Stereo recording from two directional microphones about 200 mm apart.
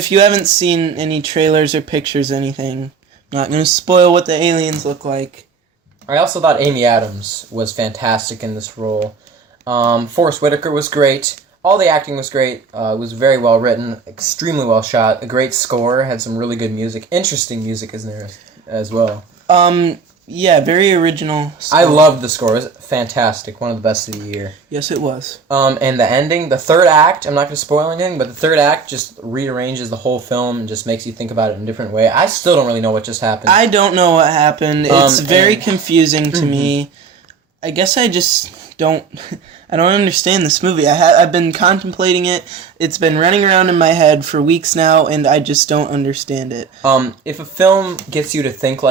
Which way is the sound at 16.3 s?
20° right (ahead or behind).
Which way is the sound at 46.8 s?
10° right (ahead or behind).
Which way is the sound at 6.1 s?
15° right (ahead or behind).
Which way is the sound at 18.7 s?
20° right (ahead or behind).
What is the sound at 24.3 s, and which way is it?
Speech, 35° right (ahead or behind).